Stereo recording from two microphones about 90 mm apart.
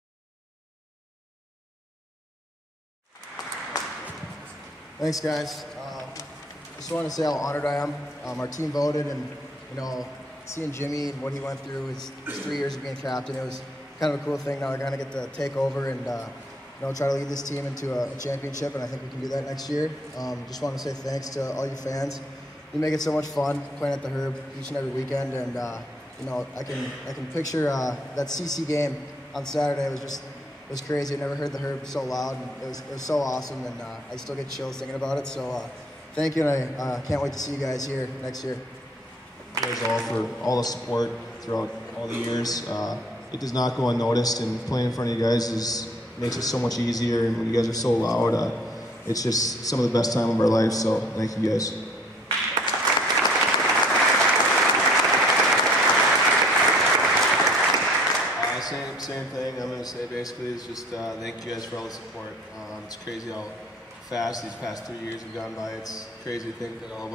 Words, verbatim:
Thanks, guys. Uh, I just want to say how honored I am. Um, our team voted, and you know, seeing Jimmy and what he went through his, his three years of being captain, it was kind of a cool thing. Now we're going to get to take over and uh, you know, try to lead this team into a, a championship, and I think we can do that next year. Um, just want to say thanks to all you fans. You make it so much fun playing at the Herb each and every weekend, and uh, you know, I can I can picture uh, that C C game on Saturday. It was just it was crazy. I never heard the Herb so loud. And it was it was so awesome, and uh, I still get chills thinking about it. So uh, thank you, and I uh, can't wait to see you guys here next year. Thank you guys all for all the support throughout all the years. Uh, it does not go unnoticed, and playing in front of you guys is makes it so much easier. And when you guys are so loud, uh, it's just some of the best time of our life. So thank you guys. Same, same thing. I'm going to say basically is just uh, thank you guys for all the support. Um, it's crazy how fast these past three years have gone by. It's crazy to think that all of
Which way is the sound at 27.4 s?
40° left (ahead or behind).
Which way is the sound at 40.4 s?
45° left (ahead or behind).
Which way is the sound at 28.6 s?
35° left (ahead or behind).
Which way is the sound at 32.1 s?
45° left (ahead or behind).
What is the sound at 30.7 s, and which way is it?
Speech, 45° left (ahead or behind).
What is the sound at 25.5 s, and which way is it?
A man's voice, centre (ahead or behind).